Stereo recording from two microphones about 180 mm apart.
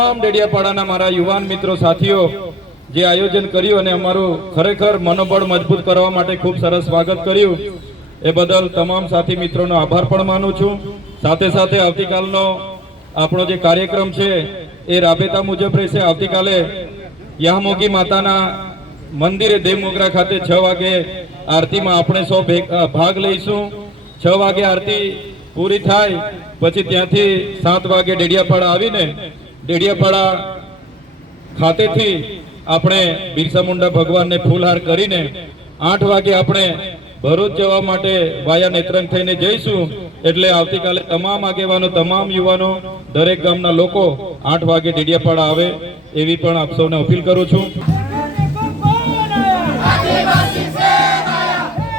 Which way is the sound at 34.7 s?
30° right (ahead or behind).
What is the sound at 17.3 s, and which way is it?
A man's voice, 30° right (ahead or behind).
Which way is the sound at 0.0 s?
30° right (ahead or behind).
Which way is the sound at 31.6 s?
30° right (ahead or behind).